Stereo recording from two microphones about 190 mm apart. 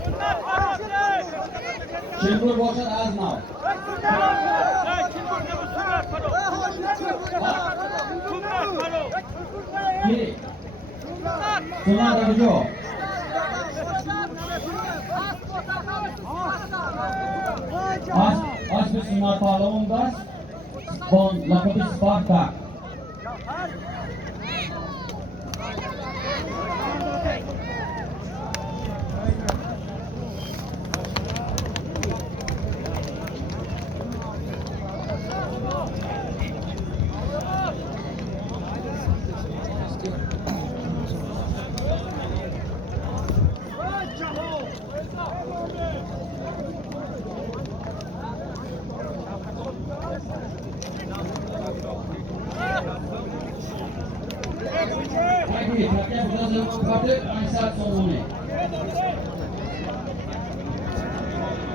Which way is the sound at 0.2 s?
5° right (ahead or behind).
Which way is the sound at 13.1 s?
20° right (ahead or behind).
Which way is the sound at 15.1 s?
20° right (ahead or behind).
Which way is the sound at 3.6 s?
15° right (ahead or behind).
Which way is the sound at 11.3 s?
5° right (ahead or behind).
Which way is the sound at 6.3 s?
20° right (ahead or behind).